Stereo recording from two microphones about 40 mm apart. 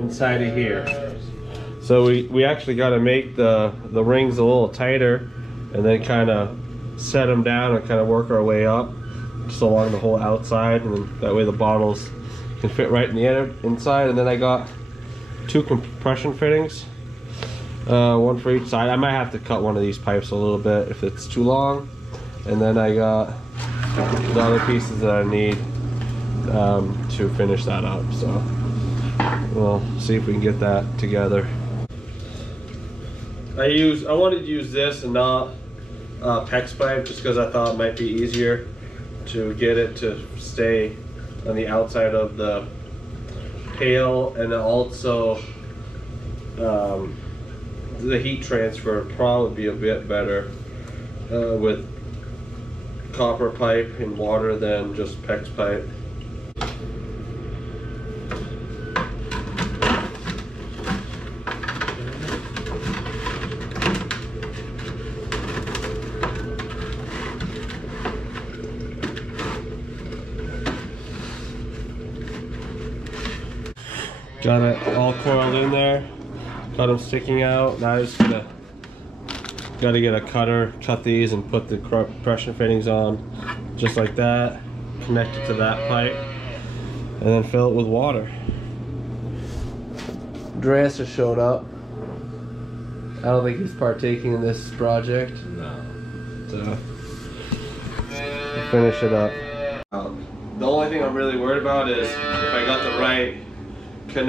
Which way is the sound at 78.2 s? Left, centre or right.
Centre.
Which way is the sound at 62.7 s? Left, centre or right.
Left.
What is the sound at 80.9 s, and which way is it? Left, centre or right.
Speech, left.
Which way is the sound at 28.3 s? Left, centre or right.
Centre.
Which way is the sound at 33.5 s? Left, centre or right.
Left.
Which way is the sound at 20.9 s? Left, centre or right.
Centre.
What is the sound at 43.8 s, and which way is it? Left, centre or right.
Speech, left.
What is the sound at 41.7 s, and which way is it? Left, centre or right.
Speech, left.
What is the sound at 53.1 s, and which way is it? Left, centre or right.
Speech, left.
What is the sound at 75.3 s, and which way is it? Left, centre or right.
Speech, left.